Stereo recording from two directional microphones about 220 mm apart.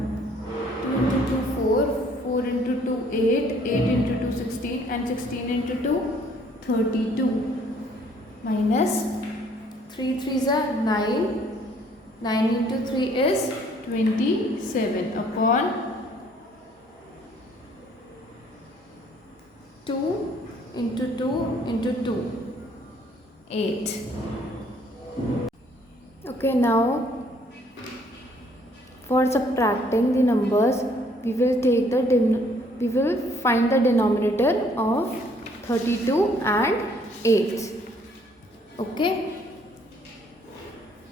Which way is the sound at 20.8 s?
20° left (ahead or behind).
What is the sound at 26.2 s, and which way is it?
A woman's voice, 10° left (ahead or behind).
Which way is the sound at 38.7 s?
20° left (ahead or behind).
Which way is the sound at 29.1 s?
10° left (ahead or behind).